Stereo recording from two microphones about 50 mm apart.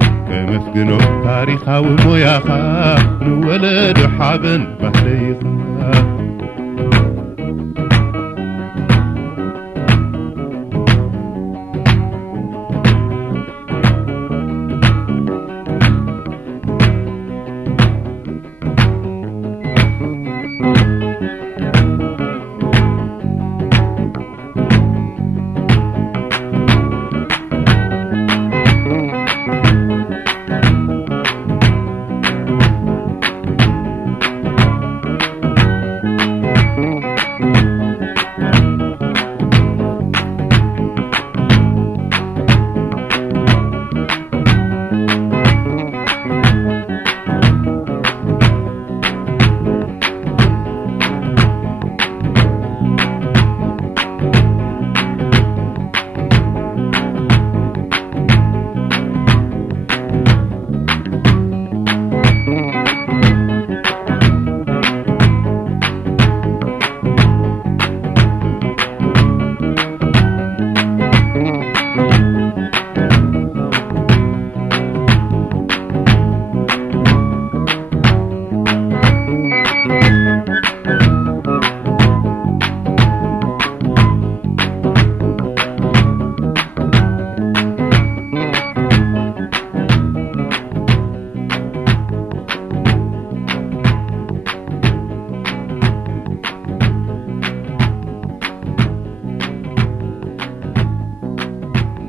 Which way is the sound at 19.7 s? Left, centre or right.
Left.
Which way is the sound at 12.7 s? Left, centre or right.
Left.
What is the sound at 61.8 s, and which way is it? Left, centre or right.
Music, left.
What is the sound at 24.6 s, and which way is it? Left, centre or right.
Music, left.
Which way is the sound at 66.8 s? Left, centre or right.
Left.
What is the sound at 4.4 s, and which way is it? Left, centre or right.
Music, left.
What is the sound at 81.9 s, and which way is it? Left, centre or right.
Music, left.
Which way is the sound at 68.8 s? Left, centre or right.
Left.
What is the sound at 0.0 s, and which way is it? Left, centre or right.
Speech, left.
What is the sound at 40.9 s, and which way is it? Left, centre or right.
Music, left.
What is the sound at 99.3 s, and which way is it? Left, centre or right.
Music, left.